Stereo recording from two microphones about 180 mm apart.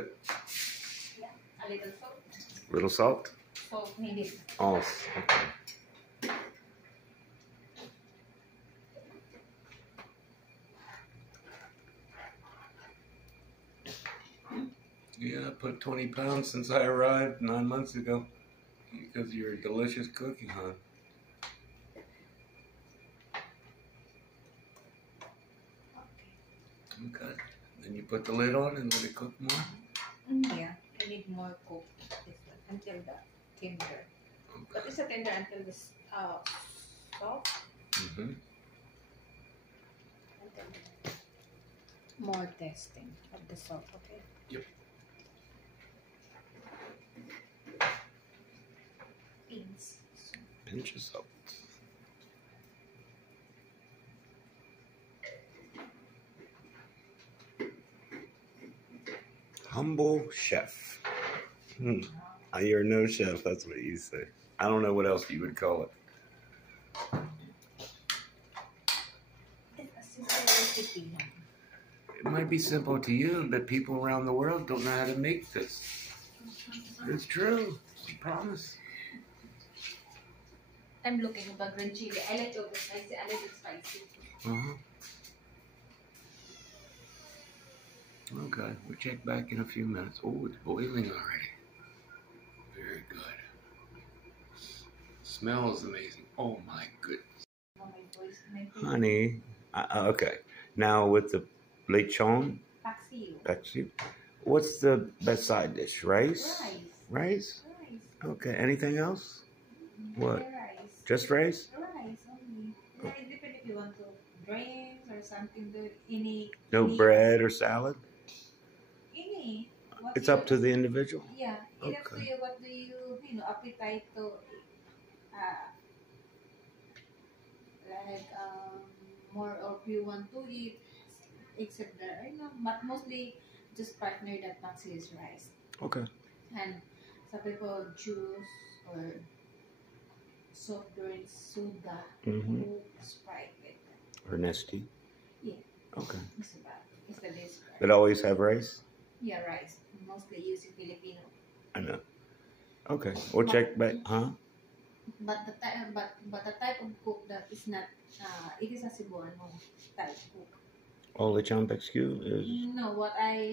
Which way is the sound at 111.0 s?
15° left (ahead or behind).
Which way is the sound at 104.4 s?
10° left (ahead or behind).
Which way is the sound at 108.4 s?
10° left (ahead or behind).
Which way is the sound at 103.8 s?
Centre (ahead or behind).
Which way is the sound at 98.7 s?
5° left (ahead or behind).